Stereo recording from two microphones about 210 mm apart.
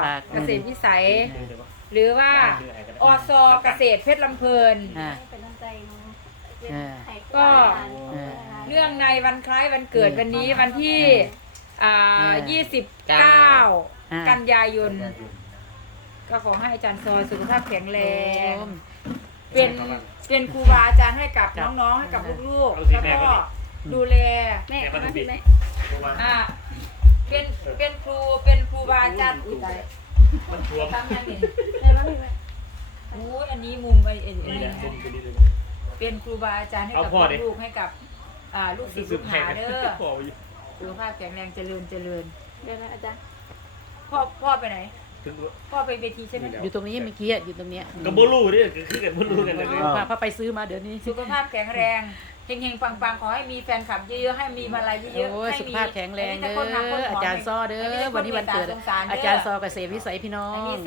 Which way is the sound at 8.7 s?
45° left (ahead or behind).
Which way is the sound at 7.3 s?
45° left (ahead or behind).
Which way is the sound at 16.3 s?
50° left (ahead or behind).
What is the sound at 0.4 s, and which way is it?
A woman's voice, 55° left (ahead or behind).